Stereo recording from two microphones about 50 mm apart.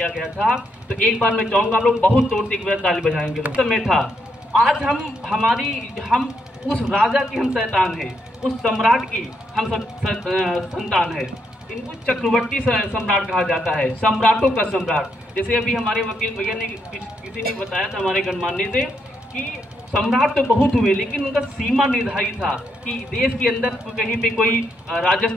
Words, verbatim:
गया था। तो एक बार मैं चाहूँगा आप लोग बहुत जोर से ताली बजाएंगे। उस समय था, आज हम हमारी हम उस राजा की हम शैतान हैं, उस सम्राट की हम संतान है। इनको चक्रवर्ती सम्राट कहा जाता है, सम्राटों का सम्राट। जैसे अभी हमारे वकील भैया ने किसी ने बताया था हमारे गणमान्य से कि सम्राट तो बहुत हुए, लेकिन उनका सीमा निर्धारित था कि देश के अंदर कहीं पे कोई राजस्व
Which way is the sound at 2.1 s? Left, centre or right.
Centre.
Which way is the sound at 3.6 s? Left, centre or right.
Centre.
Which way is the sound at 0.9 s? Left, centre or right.
Left.